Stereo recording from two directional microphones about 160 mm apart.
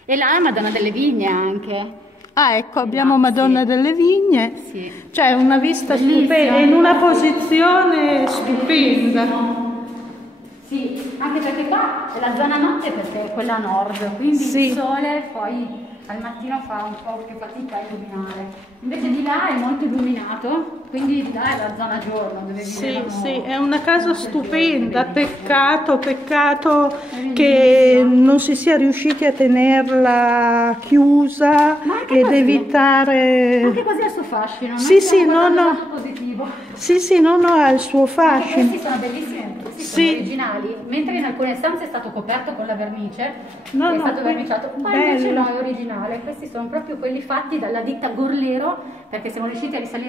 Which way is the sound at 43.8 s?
15° left (ahead or behind).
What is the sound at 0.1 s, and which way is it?
A woman's voice, 55° right (ahead or behind).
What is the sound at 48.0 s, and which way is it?
A woman's voice, 45° right (ahead or behind).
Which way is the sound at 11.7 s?
40° left (ahead or behind).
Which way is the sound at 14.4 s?
20° right (ahead or behind).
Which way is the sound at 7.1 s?
10° left (ahead or behind).